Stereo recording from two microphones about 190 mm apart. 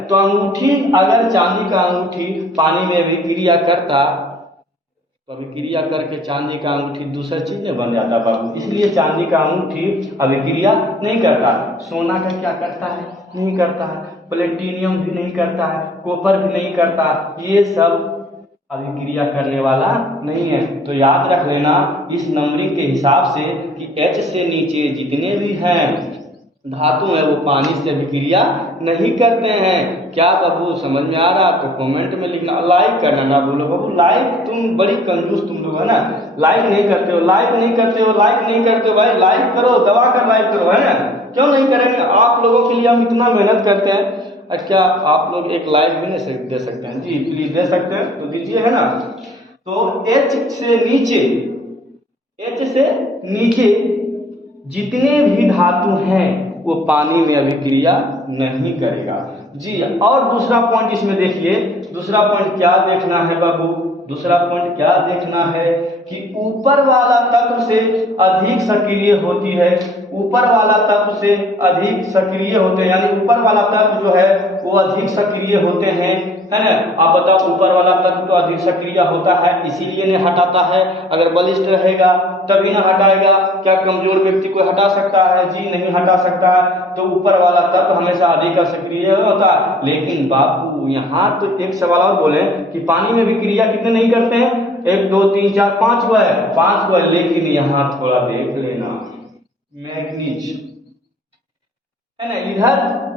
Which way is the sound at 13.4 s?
15° right (ahead or behind).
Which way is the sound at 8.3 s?
Centre (ahead or behind).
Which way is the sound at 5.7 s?
25° right (ahead or behind).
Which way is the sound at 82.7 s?
20° right (ahead or behind).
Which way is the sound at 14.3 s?
Centre (ahead or behind).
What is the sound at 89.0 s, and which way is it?
A man's voice, 20° right (ahead or behind).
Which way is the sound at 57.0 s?
15° right (ahead or behind).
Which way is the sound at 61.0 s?
Centre (ahead or behind).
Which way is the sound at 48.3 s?
20° right (ahead or behind).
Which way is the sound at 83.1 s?
Centre (ahead or behind).